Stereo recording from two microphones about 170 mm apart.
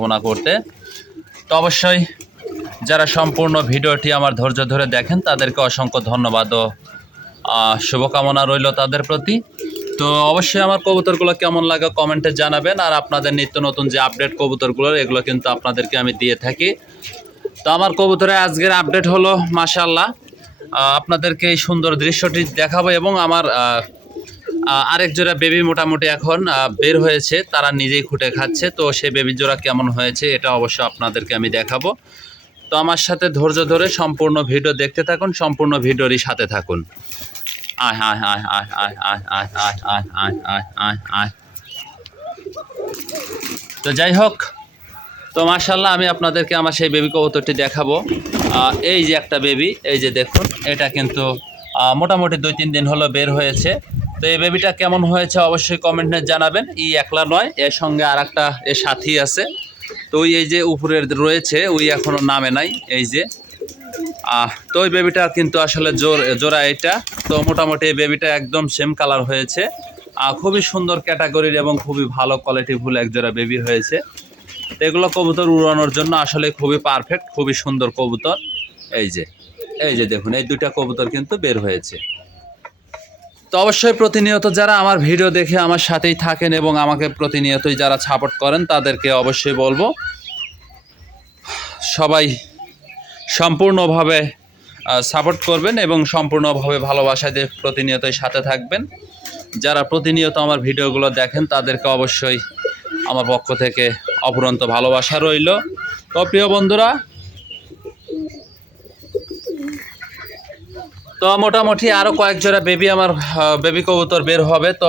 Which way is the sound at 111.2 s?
5° left (ahead or behind).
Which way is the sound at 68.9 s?
10° right (ahead or behind).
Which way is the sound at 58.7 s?
5° left (ahead or behind).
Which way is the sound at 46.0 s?
5° left (ahead or behind).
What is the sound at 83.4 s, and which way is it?
Speech, centre (ahead or behind).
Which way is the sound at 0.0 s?
5° right (ahead or behind).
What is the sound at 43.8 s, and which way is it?
Speech, centre (ahead or behind).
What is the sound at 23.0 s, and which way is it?
Speech, centre (ahead or behind).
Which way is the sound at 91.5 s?
Centre (ahead or behind).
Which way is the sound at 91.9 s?
5° right (ahead or behind).